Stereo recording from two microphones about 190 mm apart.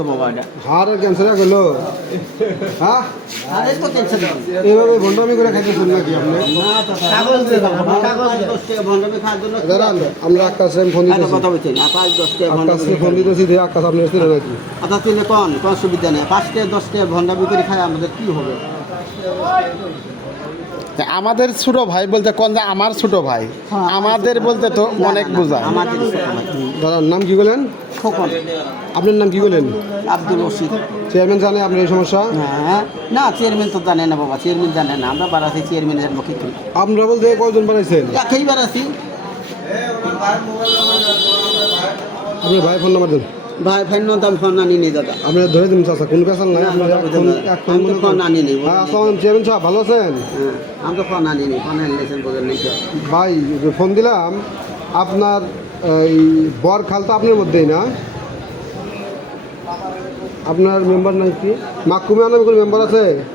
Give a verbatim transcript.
Cancer গেল হ্যাঁ এইভাবে ভণ্ডামি করে খাইতেছেন নাকি আপনি? দাঁড়ান আমরা আকাশ ফোন দিতেছি ফোন দিতেছি দিয়ে আকাশ আপনি এসেছিলেন নাকি? আচ্ছা তুলে কোন কোন সুবিধা নেই পাঁচটা দশটা ভণ্ডামি করে খায় আমাদের কি হবে? আমাদের ছোট ভাই বলতে কোন যে আমার ছোট ভাই আমাদের বলতে তো অনেক বোঝায়। দাদার নাম কি বলেন? খোকন। আপনার নাম কি বলেন? আব্দুল রশিদ। চেয়ারম্যান জানে আপনার এই সমস্যা? হ্যাঁ না চেয়ারম্যান তো জানে না বাবা, চেয়ারম্যান জানে না, আমরা বাড়াচ্ছি চেয়ারম্যানের মুখে। আমরা বলতে কয়জন বাড়াইছেন? একাই বাড়াচ্ছি। আপনি ভাই ফোন নাম্বার দেন। ভাই ভাই নাম ফোন আনি নেই দাদা, আপনারা ধরে দিন চাচা কোন কাছে নাই আপনারা ফোন আনি নেই। আসসালাম চেয়ারম্যান সাহেব ভালো আছেন? হ্যাঁ আমি তো ফোন আনি নেই, ফোন আনলেছেন বলেন নাকি ভাই ফোন দিলাম আপনার এই বর খাল তো আপনার মধ্যেই না? আপনার মেম্বার নাই কি মাকুমে আনার কোনো মেম্বার আছে?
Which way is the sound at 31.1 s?
30° left (ahead or behind).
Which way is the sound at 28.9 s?
30° left (ahead or behind).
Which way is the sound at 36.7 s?
35° left (ahead or behind).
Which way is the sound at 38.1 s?
20° left (ahead or behind).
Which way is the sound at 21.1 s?
25° left (ahead or behind).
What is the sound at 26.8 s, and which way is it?
Speech, 25° left (ahead or behind).